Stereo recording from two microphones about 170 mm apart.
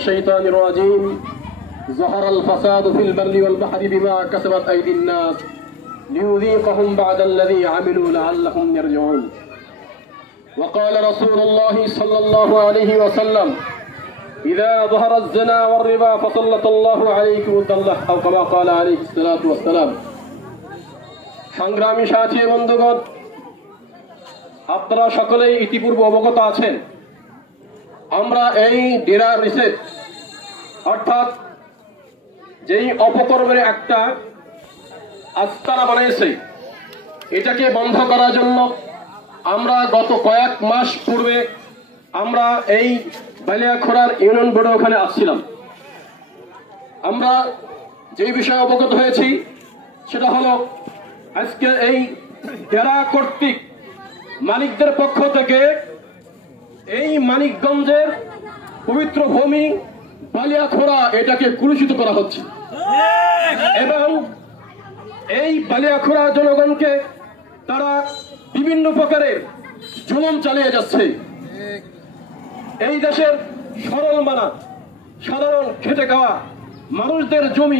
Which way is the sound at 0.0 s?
35° left (ahead or behind).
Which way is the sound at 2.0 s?
85° left.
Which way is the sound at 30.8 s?
45° left (ahead or behind).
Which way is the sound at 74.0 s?
65° left (ahead or behind).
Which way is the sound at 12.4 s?
30° left (ahead or behind).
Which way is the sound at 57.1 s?
50° left (ahead or behind).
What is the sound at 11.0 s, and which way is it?
A man's voice, 60° left (ahead or behind).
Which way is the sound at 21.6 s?
40° left (ahead or behind).